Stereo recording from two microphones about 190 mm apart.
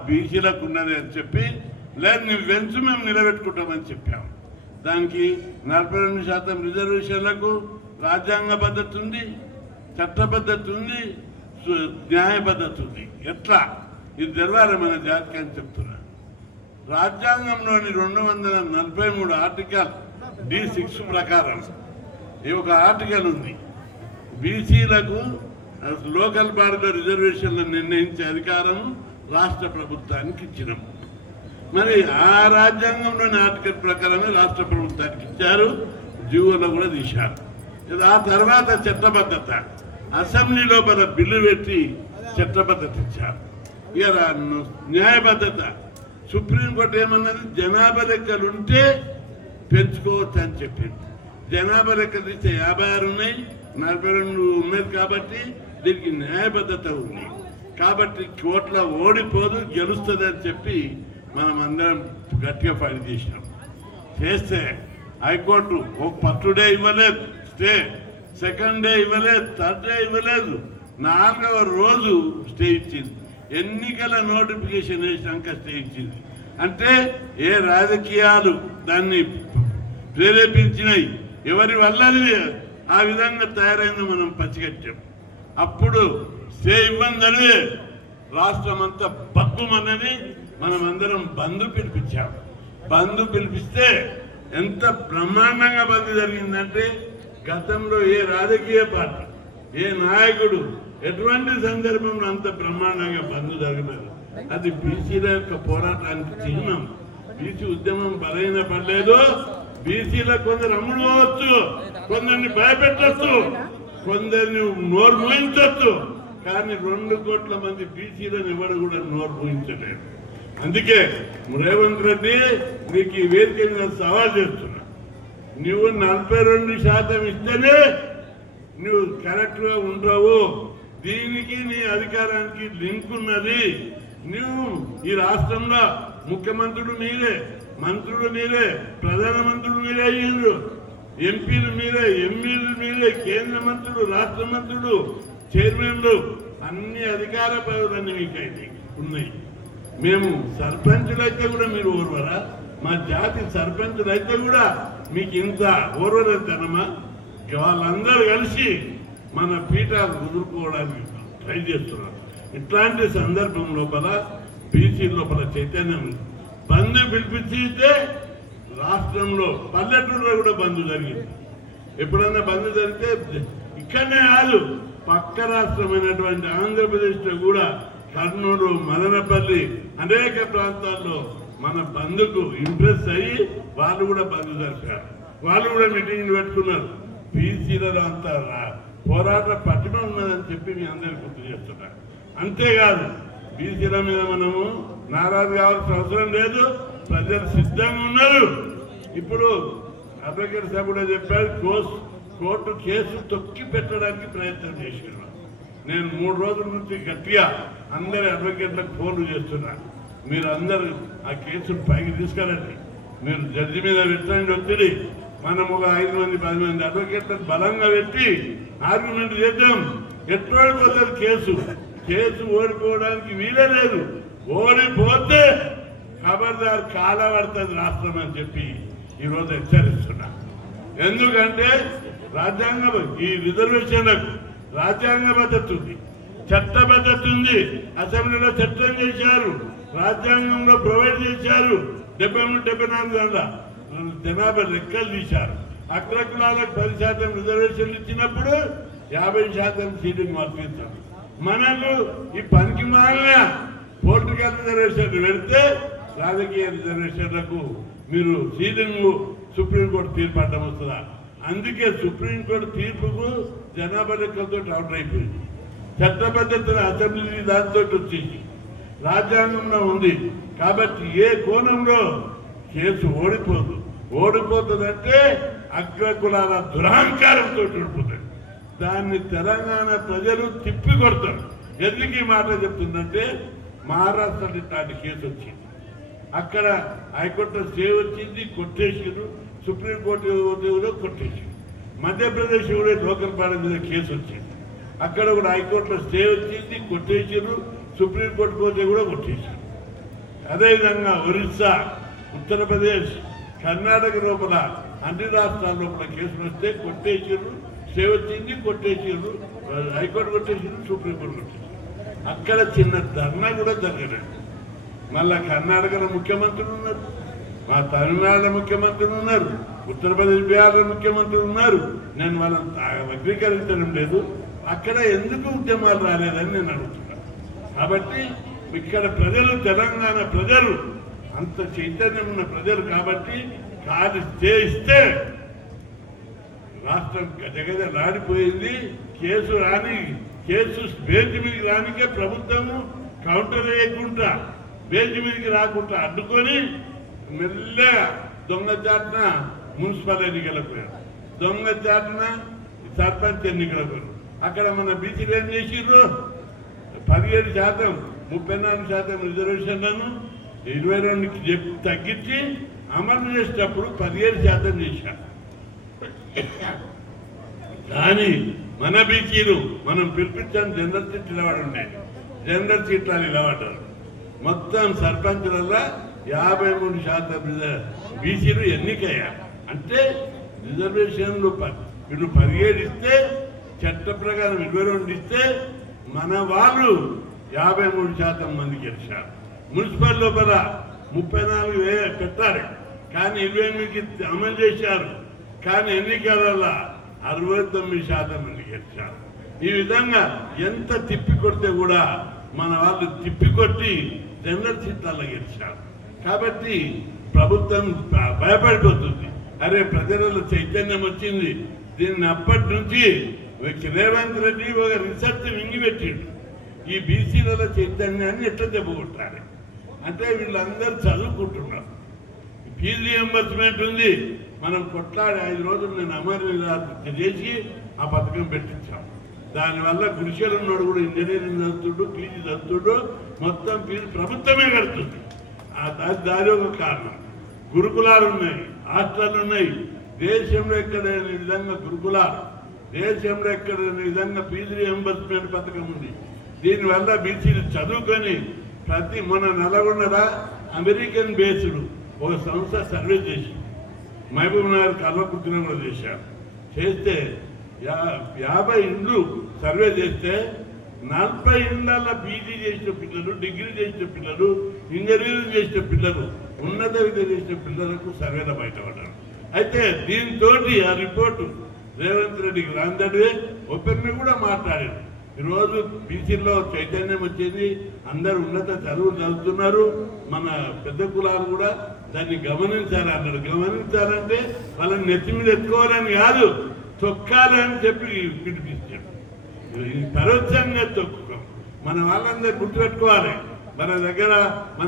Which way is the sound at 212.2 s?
45° left (ahead or behind).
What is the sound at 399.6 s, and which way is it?
A man's voice, 45° left (ahead or behind).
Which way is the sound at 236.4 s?
45° left (ahead or behind).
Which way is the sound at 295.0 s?
45° left (ahead or behind).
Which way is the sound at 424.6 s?
45° left (ahead or behind).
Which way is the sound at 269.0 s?
45° left (ahead or behind).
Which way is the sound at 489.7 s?
45° left (ahead or behind).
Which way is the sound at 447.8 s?
45° left (ahead or behind).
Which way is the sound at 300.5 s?
40° left (ahead or behind).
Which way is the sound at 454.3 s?
45° left (ahead or behind).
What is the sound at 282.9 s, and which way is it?
A man's voice, 45° left (ahead or behind).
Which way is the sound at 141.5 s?
45° left (ahead or behind).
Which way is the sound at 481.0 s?
45° left (ahead or behind).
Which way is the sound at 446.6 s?
45° left (ahead or behind).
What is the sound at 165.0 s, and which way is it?
A man's voice, 45° left (ahead or behind).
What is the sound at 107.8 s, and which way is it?
A man's voice, 40° left (ahead or behind).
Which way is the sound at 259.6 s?
45° left (ahead or behind).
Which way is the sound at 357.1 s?
45° left (ahead or behind).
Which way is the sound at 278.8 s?
45° left (ahead or behind).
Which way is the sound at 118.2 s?
45° left (ahead or behind).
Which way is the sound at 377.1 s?
45° left (ahead or behind).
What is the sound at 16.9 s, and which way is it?
A man's voice, 55° left (ahead or behind).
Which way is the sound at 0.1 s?
55° left (ahead or behind).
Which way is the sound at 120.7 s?
45° left (ahead or behind).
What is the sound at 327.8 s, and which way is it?
A man's voice, 45° left (ahead or behind).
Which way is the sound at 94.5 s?
65° left (ahead or behind).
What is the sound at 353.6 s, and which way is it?
A man's voice, 45° left (ahead or behind).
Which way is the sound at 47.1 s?
55° left (ahead or behind).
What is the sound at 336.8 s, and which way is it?
A man's voice, 45° left (ahead or behind).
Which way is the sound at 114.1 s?
45° left (ahead or behind).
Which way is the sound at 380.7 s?
45° left (ahead or behind).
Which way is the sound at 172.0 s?
45° left (ahead or behind).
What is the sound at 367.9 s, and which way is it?
A man's voice, 45° left (ahead or behind).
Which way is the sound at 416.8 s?
45° left (ahead or behind).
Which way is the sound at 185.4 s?
45° left (ahead or behind).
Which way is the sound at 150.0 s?
45° left (ahead or behind).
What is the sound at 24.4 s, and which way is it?
A man's voice, 55° left (ahead or behind).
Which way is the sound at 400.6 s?
45° left (ahead or behind).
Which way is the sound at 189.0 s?
45° left (ahead or behind).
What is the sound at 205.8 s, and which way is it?
A man's voice, 45° left (ahead or behind).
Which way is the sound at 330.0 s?
45° left (ahead or behind).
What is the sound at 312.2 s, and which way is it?
A man's voice, 45° left (ahead or behind).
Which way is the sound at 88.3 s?
35° left (ahead or behind).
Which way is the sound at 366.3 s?
45° left (ahead or behind).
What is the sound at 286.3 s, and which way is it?
A man's voice, 45° left (ahead or behind).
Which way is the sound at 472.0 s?
45° left (ahead or behind).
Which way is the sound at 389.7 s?
45° left (ahead or behind).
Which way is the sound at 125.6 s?
45° left (ahead or behind).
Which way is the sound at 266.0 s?
45° left (ahead or behind).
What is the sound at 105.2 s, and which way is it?
A man's voice, 45° left (ahead or behind).